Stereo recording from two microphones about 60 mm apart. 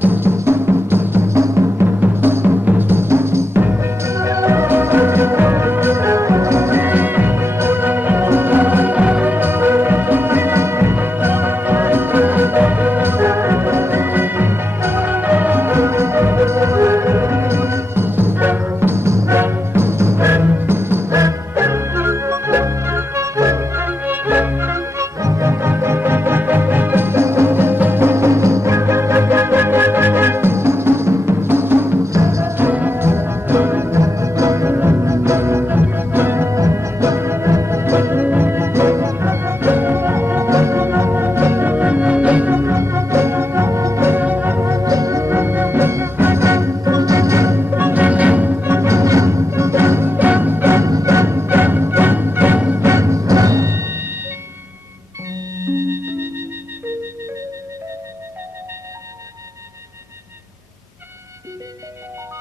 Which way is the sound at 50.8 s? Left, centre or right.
Right.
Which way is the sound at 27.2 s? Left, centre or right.
Right.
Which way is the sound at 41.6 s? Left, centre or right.
Right.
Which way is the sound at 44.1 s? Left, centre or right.
Right.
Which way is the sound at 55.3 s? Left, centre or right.
Right.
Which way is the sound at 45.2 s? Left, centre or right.
Right.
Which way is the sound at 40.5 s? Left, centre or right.
Right.